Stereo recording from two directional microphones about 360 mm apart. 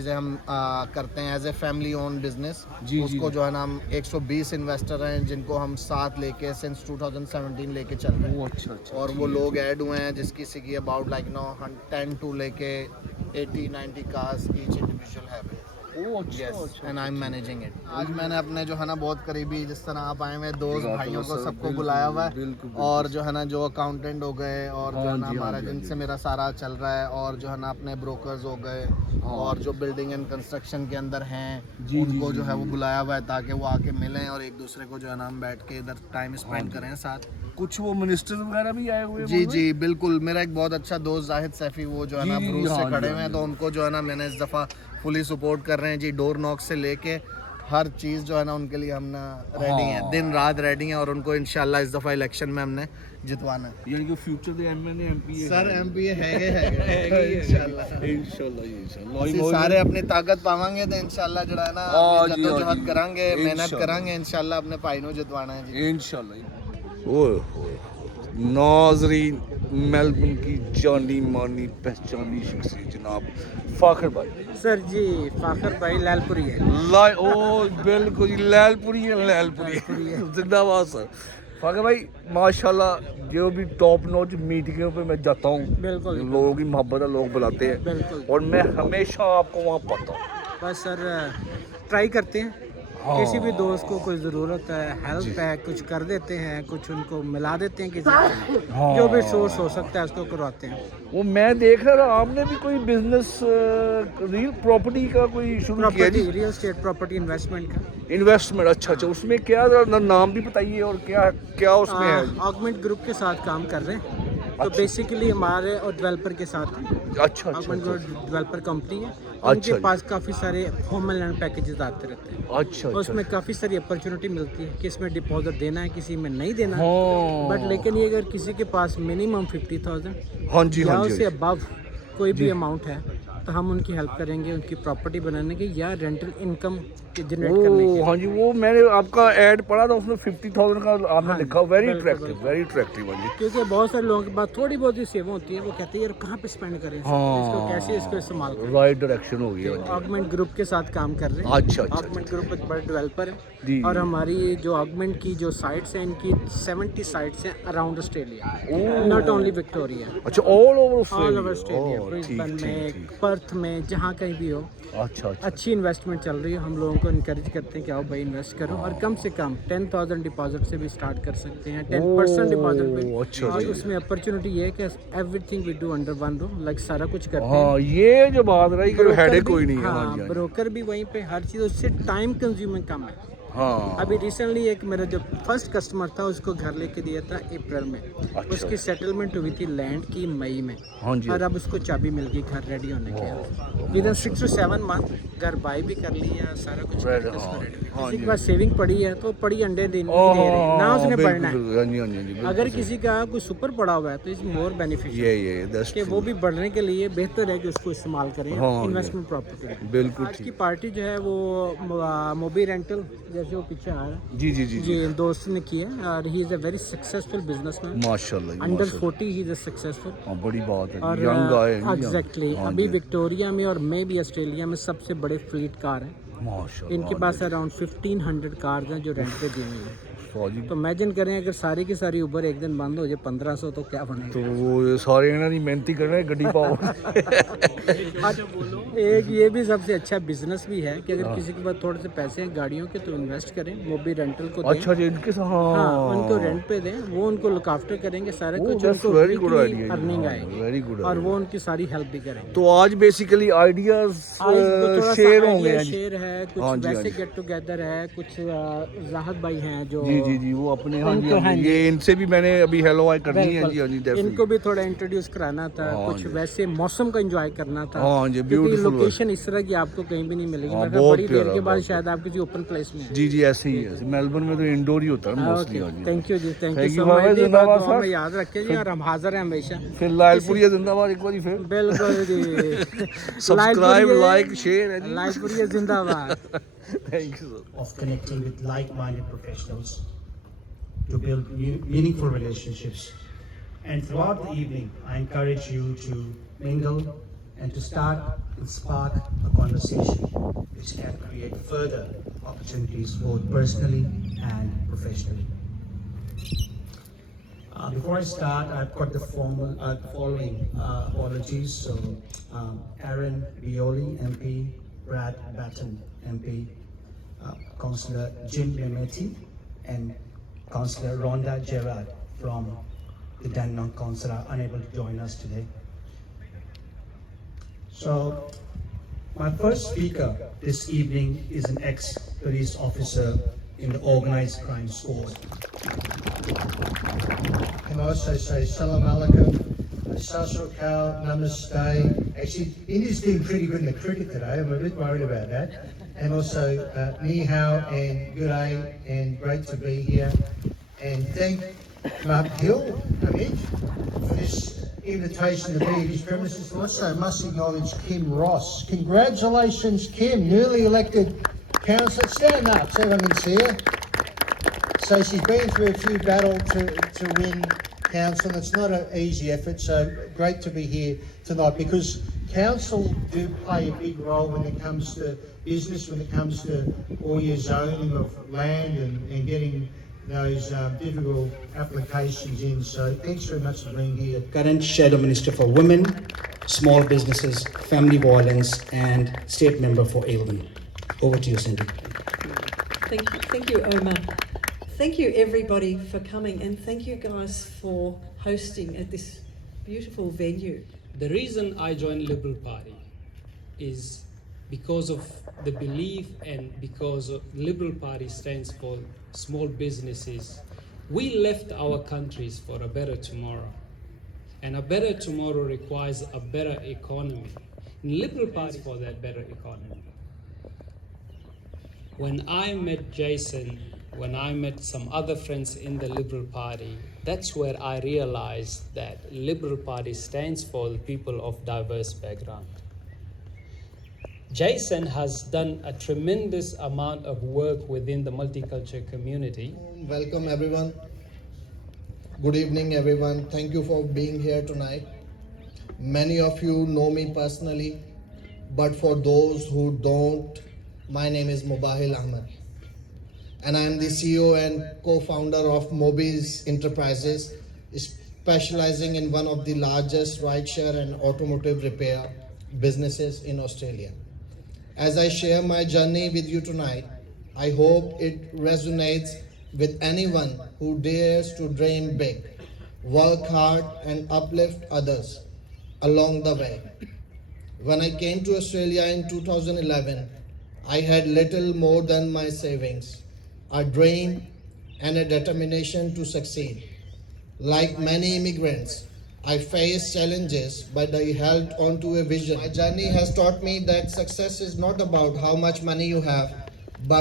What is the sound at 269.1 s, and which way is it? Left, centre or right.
A man's voice, centre.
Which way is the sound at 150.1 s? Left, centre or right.
Centre.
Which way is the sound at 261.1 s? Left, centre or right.
Left.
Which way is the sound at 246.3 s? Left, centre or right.
Centre.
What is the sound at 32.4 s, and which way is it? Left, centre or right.
Speech, centre.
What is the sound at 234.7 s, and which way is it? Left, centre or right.
Speech, centre.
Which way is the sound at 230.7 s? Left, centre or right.
Centre.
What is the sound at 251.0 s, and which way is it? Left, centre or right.
Speech, centre.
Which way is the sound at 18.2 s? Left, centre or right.
Centre.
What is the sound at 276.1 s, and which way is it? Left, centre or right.
Speech, centre.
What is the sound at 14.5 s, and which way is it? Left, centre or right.
Speech, right.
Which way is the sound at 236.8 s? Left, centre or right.
Centre.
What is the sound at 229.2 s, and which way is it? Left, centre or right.
Speech, centre.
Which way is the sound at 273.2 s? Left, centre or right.
Centre.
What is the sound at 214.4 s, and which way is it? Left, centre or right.
Speech, centre.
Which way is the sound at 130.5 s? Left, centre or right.
Centre.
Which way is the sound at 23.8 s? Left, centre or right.
Centre.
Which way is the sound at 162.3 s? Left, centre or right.
Centre.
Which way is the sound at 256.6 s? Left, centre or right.
Centre.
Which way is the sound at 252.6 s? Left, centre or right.
Centre.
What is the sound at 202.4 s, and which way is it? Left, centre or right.
Speech, centre.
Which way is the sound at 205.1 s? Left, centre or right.
Centre.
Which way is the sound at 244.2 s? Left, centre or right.
Centre.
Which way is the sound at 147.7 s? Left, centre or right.
Centre.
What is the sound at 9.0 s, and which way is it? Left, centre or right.
Speech, centre.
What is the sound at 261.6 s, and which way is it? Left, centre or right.
A man's voice, centre.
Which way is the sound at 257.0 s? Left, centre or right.
Centre.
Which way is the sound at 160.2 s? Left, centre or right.
Centre.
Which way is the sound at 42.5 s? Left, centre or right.
Centre.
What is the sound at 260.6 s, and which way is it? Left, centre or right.
A man's voice, centre.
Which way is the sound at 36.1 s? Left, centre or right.
Centre.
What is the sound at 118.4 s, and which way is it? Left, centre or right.
A man's voice, centre.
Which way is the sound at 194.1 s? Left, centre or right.
Centre.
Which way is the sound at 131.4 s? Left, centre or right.
Centre.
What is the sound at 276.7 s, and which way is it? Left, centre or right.
A man's voice, centre.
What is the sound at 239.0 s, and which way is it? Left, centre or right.
Speech, centre.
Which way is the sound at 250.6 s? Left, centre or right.
Centre.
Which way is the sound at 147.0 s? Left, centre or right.
Centre.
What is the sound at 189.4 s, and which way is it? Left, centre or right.
Speech, centre.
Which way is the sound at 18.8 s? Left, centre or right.
Centre.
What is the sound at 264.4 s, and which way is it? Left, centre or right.
Speech, centre.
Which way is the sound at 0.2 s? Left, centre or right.
Centre.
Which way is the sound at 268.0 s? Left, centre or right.
Centre.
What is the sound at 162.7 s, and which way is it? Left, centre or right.
Speech, centre.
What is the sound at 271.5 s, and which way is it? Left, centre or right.
Speech, centre.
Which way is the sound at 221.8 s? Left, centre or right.
Centre.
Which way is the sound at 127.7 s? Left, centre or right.
Centre.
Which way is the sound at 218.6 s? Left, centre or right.
Centre.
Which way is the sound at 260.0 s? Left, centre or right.
Centre.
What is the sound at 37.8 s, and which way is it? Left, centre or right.
Speech, centre.